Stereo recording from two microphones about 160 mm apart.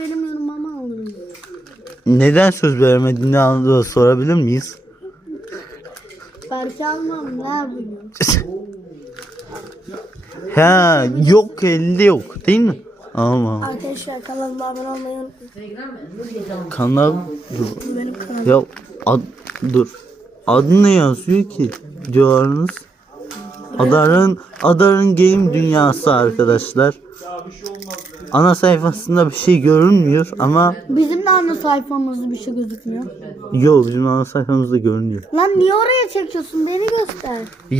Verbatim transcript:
Veremiyorum ama alırım. Neden söz veremediğini anladığını sorabilir miyiz? Belki almam, ne yapayım? Ha, yok elde yok değil mi? Ama. Arkadaşlar kanalıma abone olmayı unutmayın. Kanal dur. Benim kanalım. Ya ad, dur. Adı ne yazıyor ki? Diyorsunuz. Adar'ın Adar'ın game dünyası arkadaşlar. Ana sayfasında bir şey görünmüyor ama bizim de ana sayfamızda bir şey gözükmüyor. Yok, bizim ana sayfamızda görünüyor. Lan niye oraya çekiyorsun? Beni göster.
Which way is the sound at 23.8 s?
10° left (ahead or behind).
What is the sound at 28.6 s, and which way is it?
Speech, 10° left (ahead or behind).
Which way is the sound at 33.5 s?
20° left (ahead or behind).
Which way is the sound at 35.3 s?
35° left (ahead or behind).